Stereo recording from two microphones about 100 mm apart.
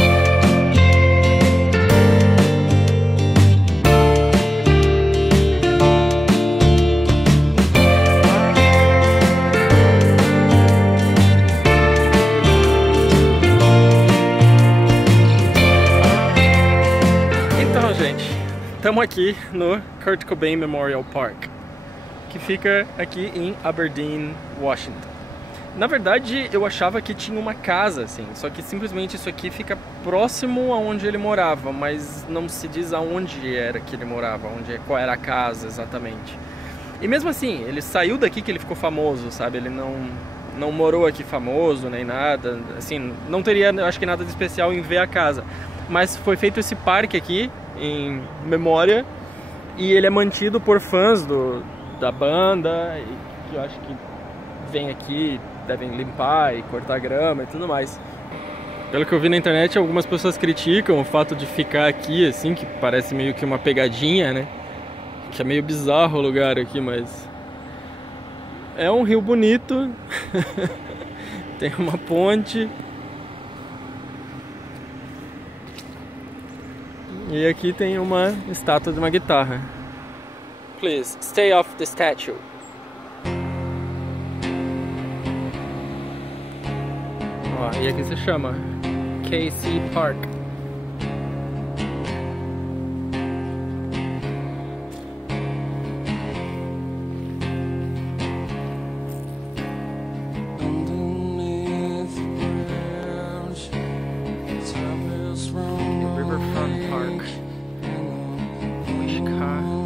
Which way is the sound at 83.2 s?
Centre (ahead or behind).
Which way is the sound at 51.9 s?
15° left (ahead or behind).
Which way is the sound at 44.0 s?
Centre (ahead or behind).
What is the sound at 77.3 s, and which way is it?
Speech, 5° left (ahead or behind).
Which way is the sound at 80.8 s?
Centre (ahead or behind).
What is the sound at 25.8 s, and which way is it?
Speech, 10° right (ahead or behind).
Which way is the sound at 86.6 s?
Centre (ahead or behind).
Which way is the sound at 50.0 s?
30° left (ahead or behind).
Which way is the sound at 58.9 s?
5° right (ahead or behind).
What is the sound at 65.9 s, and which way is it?
Speech, 5° left (ahead or behind).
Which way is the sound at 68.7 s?
10° right (ahead or behind).